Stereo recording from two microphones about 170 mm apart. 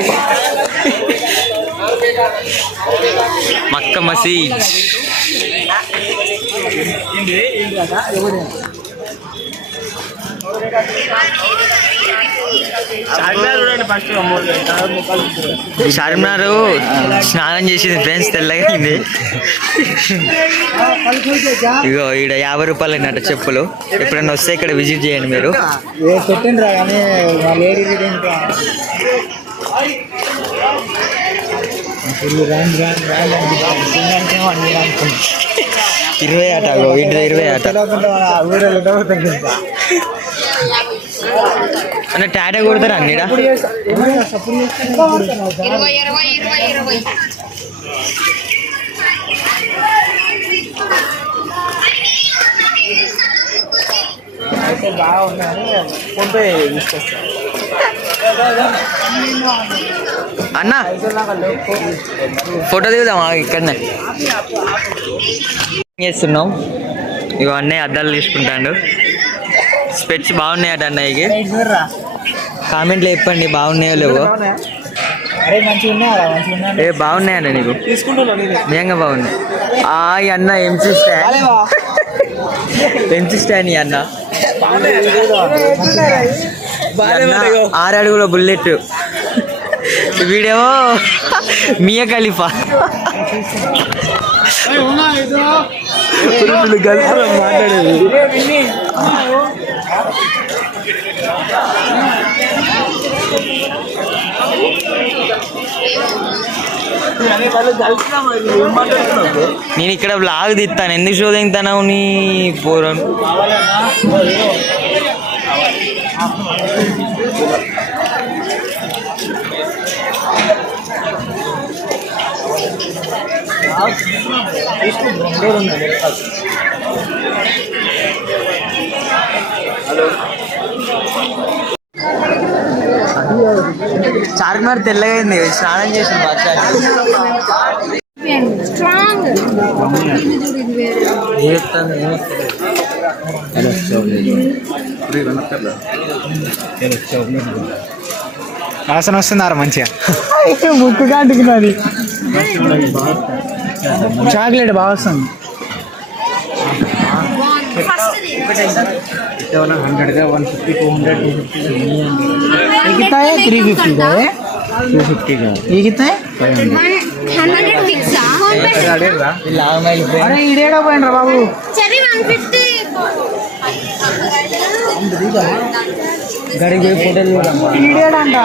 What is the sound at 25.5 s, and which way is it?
A man's voice, 30° right (ahead or behind).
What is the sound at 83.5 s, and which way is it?
A man's voice, 15° left (ahead or behind).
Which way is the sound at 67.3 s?
10° left (ahead or behind).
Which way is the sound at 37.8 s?
30° right (ahead or behind).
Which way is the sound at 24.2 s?
15° left (ahead or behind).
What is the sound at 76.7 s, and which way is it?
A man's voice, 15° left (ahead or behind).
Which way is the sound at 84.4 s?
55° right (ahead or behind).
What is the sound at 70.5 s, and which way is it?
A man's voice, 5° left (ahead or behind).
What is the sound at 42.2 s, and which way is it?
A man's voice, 35° left (ahead or behind).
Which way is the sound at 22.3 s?
5° right (ahead or behind).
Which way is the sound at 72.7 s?
25° left (ahead or behind).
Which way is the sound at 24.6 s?
Centre (ahead or behind).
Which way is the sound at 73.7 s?
40° left (ahead or behind).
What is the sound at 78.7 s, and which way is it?
A man's voice, centre (ahead or behind).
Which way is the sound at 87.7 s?
15° left (ahead or behind).